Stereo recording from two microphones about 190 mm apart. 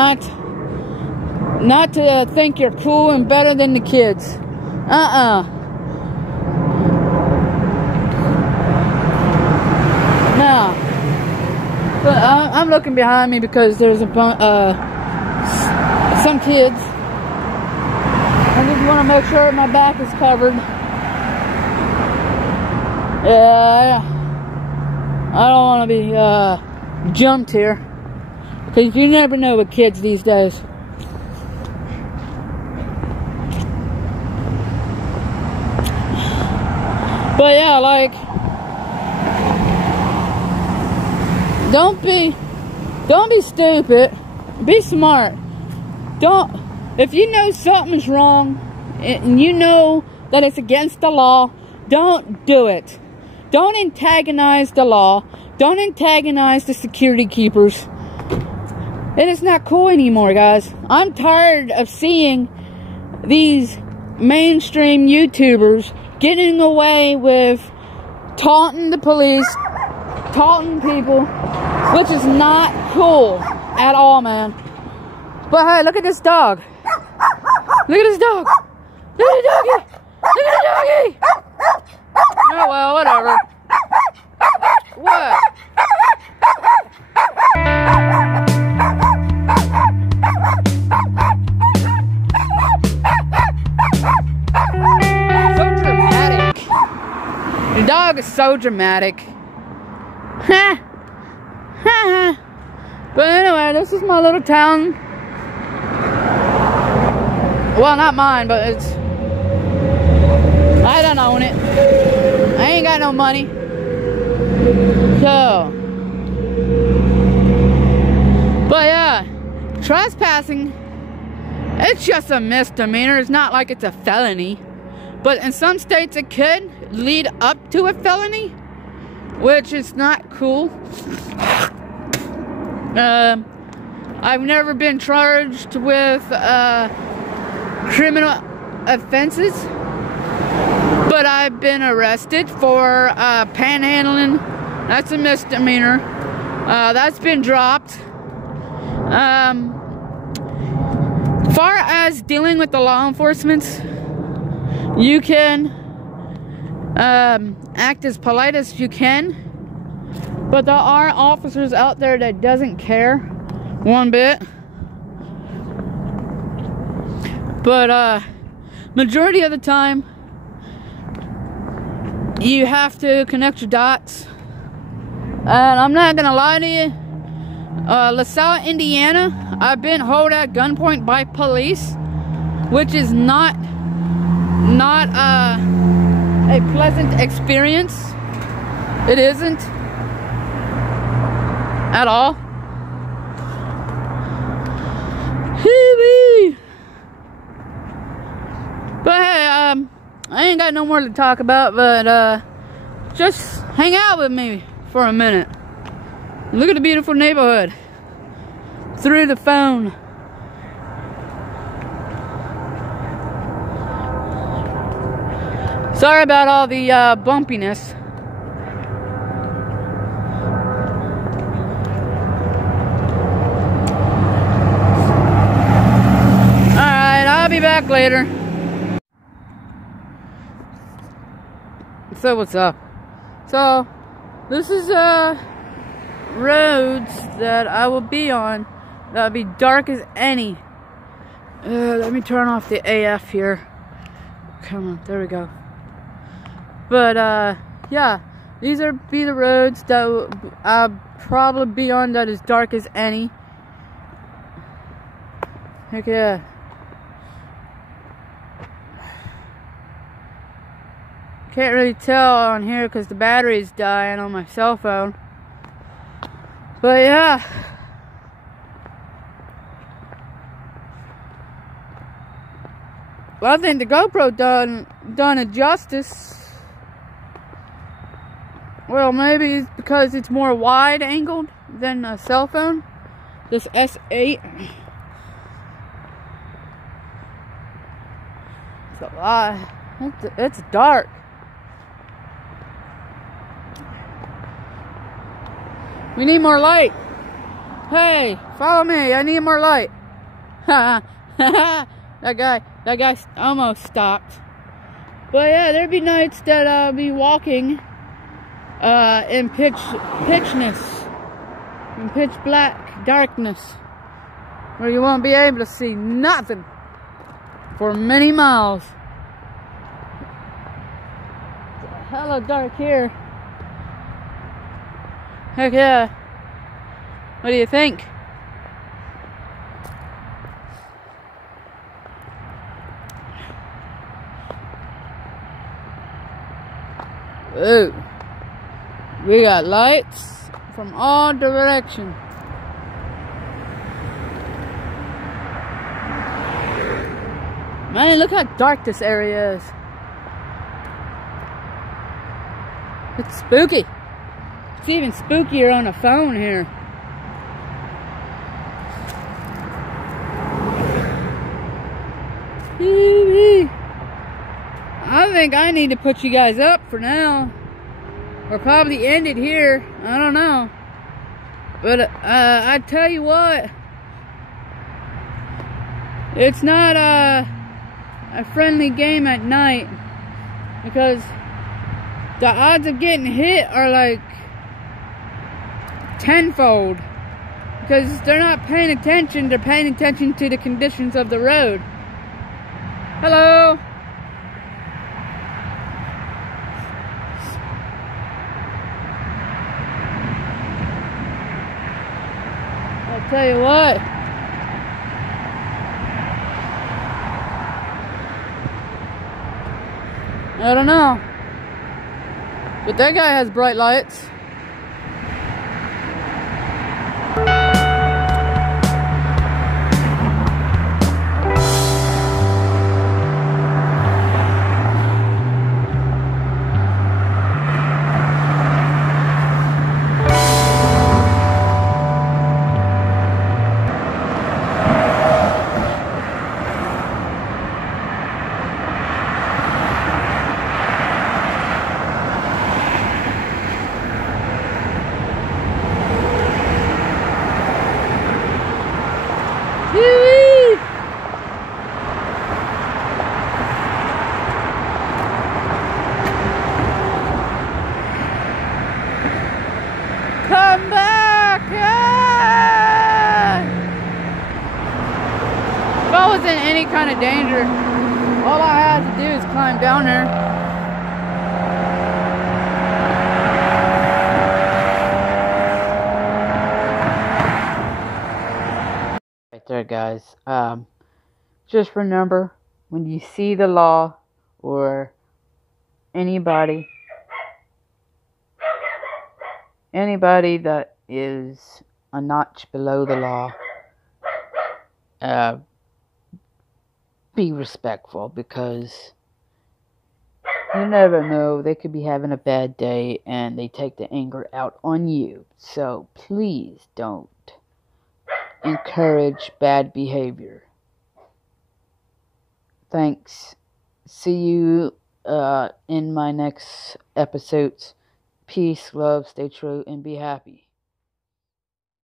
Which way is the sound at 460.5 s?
10° left (ahead or behind).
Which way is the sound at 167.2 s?
35° right (ahead or behind).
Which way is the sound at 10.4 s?
30° left (ahead or behind).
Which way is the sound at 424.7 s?
15° left (ahead or behind).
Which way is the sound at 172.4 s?
30° right (ahead or behind).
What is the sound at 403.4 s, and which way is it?
Vehicle, 45° left (ahead or behind).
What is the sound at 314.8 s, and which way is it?
Speech, 15° left (ahead or behind).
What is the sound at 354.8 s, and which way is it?
Speech, 30° left (ahead or behind).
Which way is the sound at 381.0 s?
45° left (ahead or behind).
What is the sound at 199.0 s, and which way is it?
Vehicle, 40° right (ahead or behind).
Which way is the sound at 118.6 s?
25° right (ahead or behind).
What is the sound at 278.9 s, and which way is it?
Speech, 15° left (ahead or behind).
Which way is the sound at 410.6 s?
25° left (ahead or behind).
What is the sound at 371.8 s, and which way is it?
Speech, 50° left (ahead or behind).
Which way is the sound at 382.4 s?
40° left (ahead or behind).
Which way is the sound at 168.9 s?
35° right (ahead or behind).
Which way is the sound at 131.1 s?
55° right (ahead or behind).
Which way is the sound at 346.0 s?
15° left (ahead or behind).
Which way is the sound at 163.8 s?
45° right (ahead or behind).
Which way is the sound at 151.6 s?
55° right (ahead or behind).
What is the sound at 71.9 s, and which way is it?
Speech, 25° left (ahead or behind).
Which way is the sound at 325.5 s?
Centre (ahead or behind).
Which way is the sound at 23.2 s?
35° left (ahead or behind).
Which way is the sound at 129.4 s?
45° right (ahead or behind).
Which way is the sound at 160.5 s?
65° right (ahead or behind).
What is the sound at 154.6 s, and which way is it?
Speech, 30° right (ahead or behind).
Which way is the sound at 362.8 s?
30° left (ahead or behind).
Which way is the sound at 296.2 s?
20° left (ahead or behind).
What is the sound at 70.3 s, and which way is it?
Speech, 35° left (ahead or behind).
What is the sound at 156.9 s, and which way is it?
Speech, 55° right (ahead or behind).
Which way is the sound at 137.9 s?
50° right (ahead or behind).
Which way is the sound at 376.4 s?
40° left (ahead or behind).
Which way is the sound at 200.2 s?
25° right (ahead or behind).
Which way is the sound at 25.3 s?
30° left (ahead or behind).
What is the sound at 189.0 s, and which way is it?
Speech, 15° right (ahead or behind).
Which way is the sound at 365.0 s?
50° left (ahead or behind).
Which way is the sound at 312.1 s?
45° left (ahead or behind).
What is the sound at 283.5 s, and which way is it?
Speech, 35° left (ahead or behind).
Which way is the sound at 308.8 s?
45° left (ahead or behind).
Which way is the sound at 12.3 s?
20° left (ahead or behind).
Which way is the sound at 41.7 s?
25° left (ahead or behind).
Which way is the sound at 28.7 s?
25° left (ahead or behind).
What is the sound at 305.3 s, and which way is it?
Speech, 45° left (ahead or behind).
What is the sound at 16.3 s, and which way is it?
Speech, 30° left (ahead or behind).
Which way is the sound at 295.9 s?
45° left (ahead or behind).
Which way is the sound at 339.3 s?
25° left (ahead or behind).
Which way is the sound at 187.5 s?
30° right (ahead or behind).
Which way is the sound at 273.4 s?
10° left (ahead or behind).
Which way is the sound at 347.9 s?
30° left (ahead or behind).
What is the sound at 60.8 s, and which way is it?
Speech, 25° left (ahead or behind).